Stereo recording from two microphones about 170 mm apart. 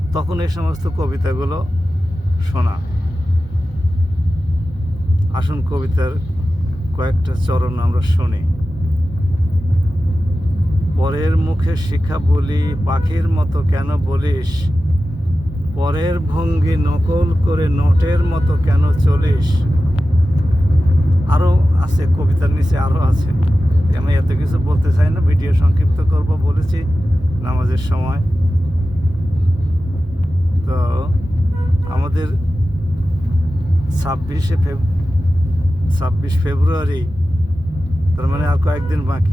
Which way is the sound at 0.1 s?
25° right (ahead or behind).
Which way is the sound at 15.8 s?
25° right (ahead or behind).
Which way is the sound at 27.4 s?
20° right (ahead or behind).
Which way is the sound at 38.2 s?
20° right (ahead or behind).